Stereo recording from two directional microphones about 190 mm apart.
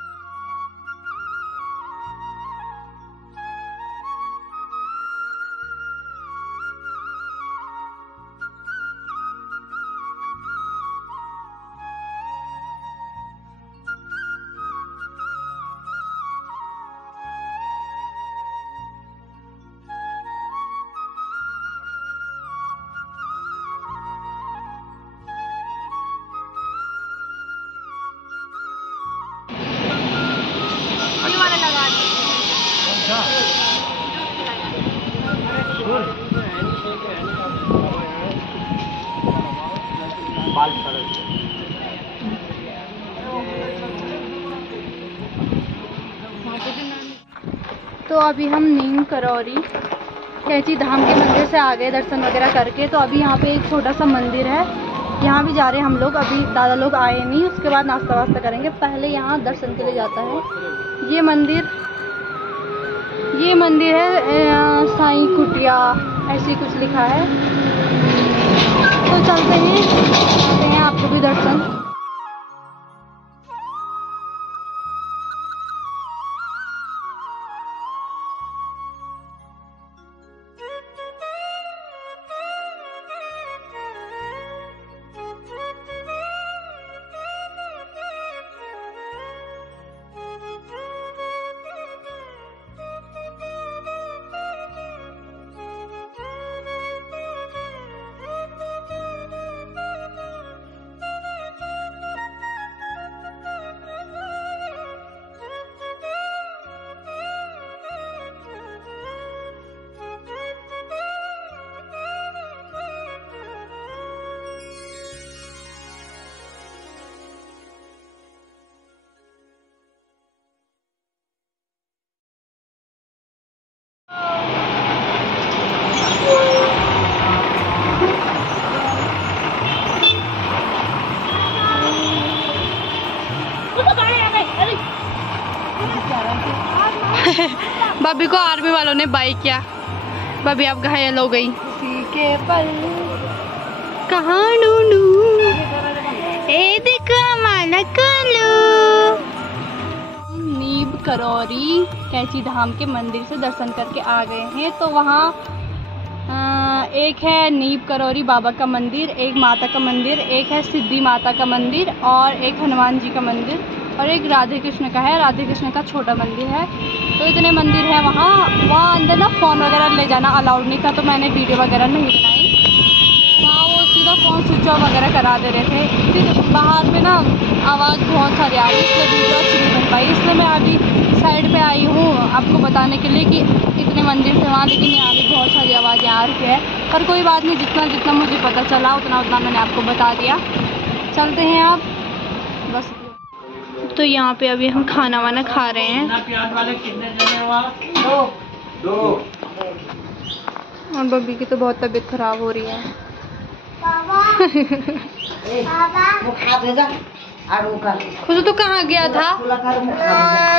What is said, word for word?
तो अभी हम नीम करौरी कैची धाम के मंदिर से आ गए दर्शन वगैरह करके। तो अभी यहाँ पे एक छोटा सा मंदिर है, यहाँ भी जा रहे हैं हम लोग। अभी दादा लोग आए नहीं, उसके बाद नाश्ता वास्ता करेंगे। पहले यहाँ दर्शन के लिए जाता है। ये मंदिर ये मंदिर है साईं कुटिया, ऐसे कुछ लिखा है। तो चलते हैं, चलते हैं आपको भी दर्शन। भाभी को आर्मी वालों ने बाइक किया, भाभी आप घायल हो गई। के पल कहाँ ढूंढूं ए देखो माना कलो। नीम करौरी कैची धाम के मंदिर से दर्शन करके आ गए हैं। तो वहाँ एक है नीम करौरी बाबा का मंदिर, एक माता का मंदिर, एक है सिद्धि माता का मंदिर और एक हनुमान जी का मंदिर और एक राधे कृष्ण का है। राधे कृष्ण का छोटा मंदिर है। तो इतने मंदिर है वहाँ। वहाँ अंदर ना फ़ोन वगैरह ले जाना अलाउड नहीं था, तो मैंने वीडियो वगैरह नहीं बनाई। वहाँ वो सीधा फ़ोन स्विच ऑफ वगैरह करा दे रहे थे। फिर बाहर में ना आवाज़ बहुत सारी आ रही, इसलिए वीडियो अच्छी नहीं बन पाई। इसलिए मैं अभी साइड पे आई हूँ आपको बताने के लिए कि इतने मंदिर थे वहाँ, लेकिन यहाँ भी बहुत सारी आवाज़ें आ रही है। पर कोई बात नहीं, जितना जितना मुझे पता चला उतना उतना मैंने आपको बता दिया। चलते हैं आप बस। तो यहाँ पे अभी हम खाना वाना खा रहे हैं और बब्बी की तो बहुत तबीयत खराब हो रही है। खुद तो कहाँ गया था?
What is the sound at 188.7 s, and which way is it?
Speech, 10° right (ahead or behind).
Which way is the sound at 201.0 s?
10° right (ahead or behind).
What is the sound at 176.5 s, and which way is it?
Speech, 10° right (ahead or behind).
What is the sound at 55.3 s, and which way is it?
A woman's voice, 15° right (ahead or behind).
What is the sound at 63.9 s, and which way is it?
A woman's voice, 10° right (ahead or behind).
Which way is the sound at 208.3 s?
Centre (ahead or behind).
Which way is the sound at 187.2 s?
10° right (ahead or behind).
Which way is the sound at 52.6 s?
15° right (ahead or behind).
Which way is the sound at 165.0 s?
10° right (ahead or behind).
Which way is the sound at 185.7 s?
10° right (ahead or behind).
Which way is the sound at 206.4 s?
50° right (ahead or behind).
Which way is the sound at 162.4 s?
35° right (ahead or behind).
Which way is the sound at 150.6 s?
30° right (ahead or behind).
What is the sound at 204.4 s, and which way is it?
A woman's voice, 5° right (ahead or behind).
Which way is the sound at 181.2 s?
10° right (ahead or behind).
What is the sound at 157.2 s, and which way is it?
A woman's voice, 10° right (ahead or behind).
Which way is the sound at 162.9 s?
10° right (ahead or behind).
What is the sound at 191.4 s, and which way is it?
Speech, 15° right (ahead or behind).